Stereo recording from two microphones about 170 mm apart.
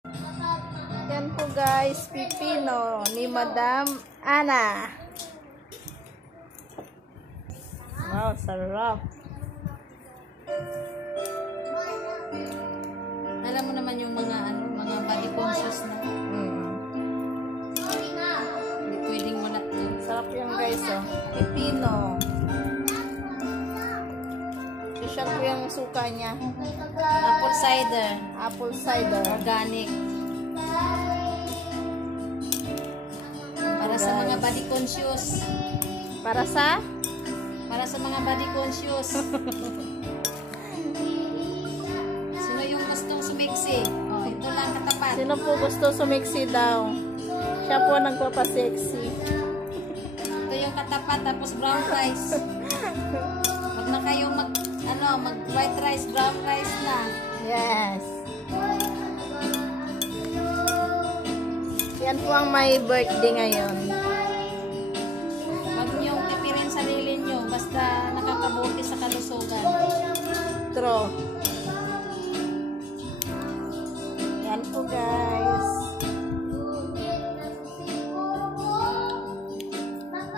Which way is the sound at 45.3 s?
5° left (ahead or behind).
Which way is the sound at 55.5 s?
45° left (ahead or behind).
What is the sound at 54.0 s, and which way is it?
Speech, 55° left (ahead or behind).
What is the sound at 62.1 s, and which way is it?
Speech, 15° left (ahead or behind).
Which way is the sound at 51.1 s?
45° left (ahead or behind).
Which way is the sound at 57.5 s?
15° left (ahead or behind).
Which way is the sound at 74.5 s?
10° right (ahead or behind).